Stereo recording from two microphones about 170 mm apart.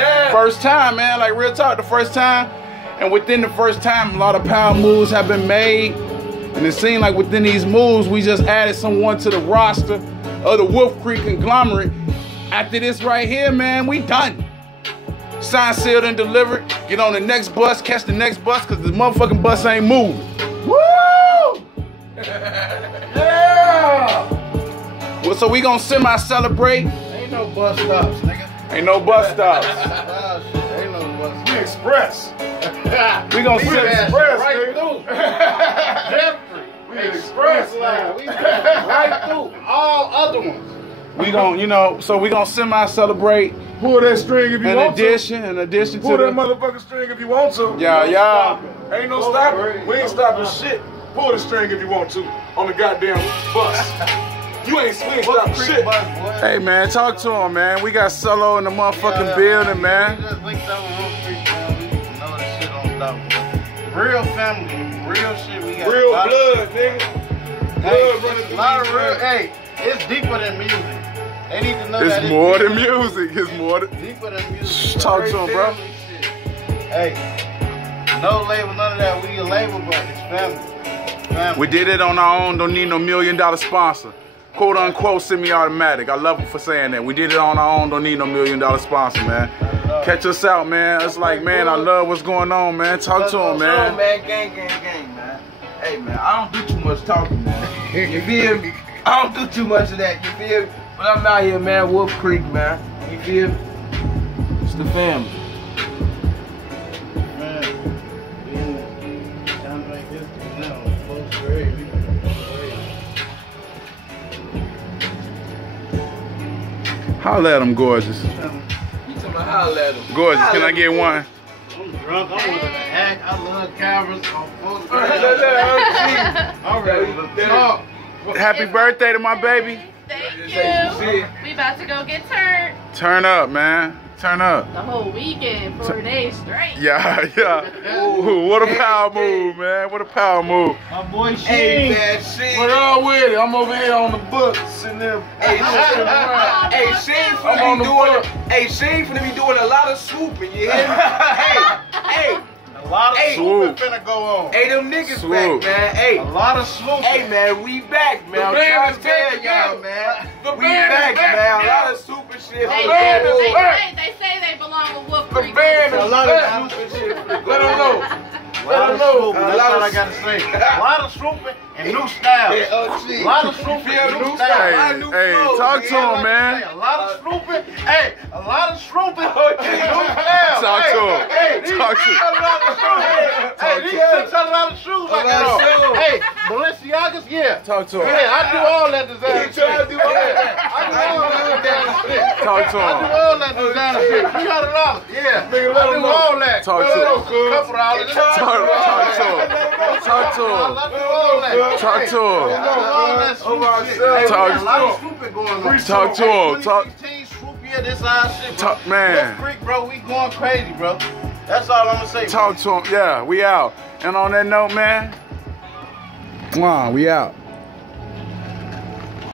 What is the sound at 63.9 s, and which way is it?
Speech, 5° left (ahead or behind).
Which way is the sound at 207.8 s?
5° left (ahead or behind).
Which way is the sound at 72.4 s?
10° right (ahead or behind).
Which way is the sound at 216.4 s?
20° right (ahead or behind).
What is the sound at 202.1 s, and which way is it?
Speech, 10° right (ahead or behind).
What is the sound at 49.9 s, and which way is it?
A man's voice, 15° left (ahead or behind).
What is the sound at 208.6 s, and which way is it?
Speech, 10° right (ahead or behind).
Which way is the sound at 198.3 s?
10° right (ahead or behind).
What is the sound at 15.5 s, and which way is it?
Speech, 5° left (ahead or behind).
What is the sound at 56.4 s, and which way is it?
Speech, 25° right (ahead or behind).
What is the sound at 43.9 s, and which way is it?
Speech, 20° right (ahead or behind).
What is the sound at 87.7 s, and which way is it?
Speech, 15° right (ahead or behind).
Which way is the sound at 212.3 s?
5° right (ahead or behind).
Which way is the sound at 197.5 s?
5° left (ahead or behind).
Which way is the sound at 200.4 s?
10° right (ahead or behind).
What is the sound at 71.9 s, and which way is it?
Speech, 30° right (ahead or behind).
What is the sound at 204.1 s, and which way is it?
Speech, 10° right (ahead or behind).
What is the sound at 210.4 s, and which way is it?
Speech, 5° left (ahead or behind).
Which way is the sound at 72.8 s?
30° right (ahead or behind).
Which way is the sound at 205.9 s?
Centre (ahead or behind).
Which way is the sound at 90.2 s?
10° right (ahead or behind).